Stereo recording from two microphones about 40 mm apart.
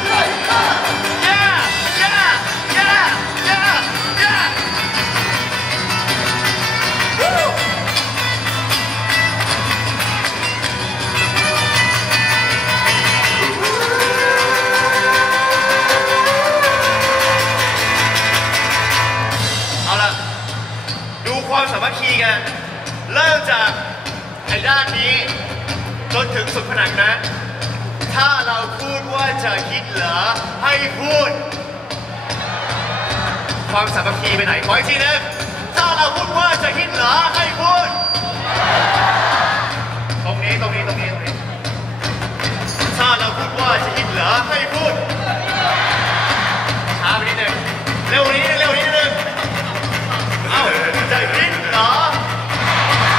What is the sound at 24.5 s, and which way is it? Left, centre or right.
A man's voice, centre.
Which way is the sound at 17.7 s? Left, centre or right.
Centre.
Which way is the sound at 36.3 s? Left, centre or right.
Centre.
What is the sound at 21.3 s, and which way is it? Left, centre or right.
Music, centre.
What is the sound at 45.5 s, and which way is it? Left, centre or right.
Music, right.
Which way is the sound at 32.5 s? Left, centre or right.
Right.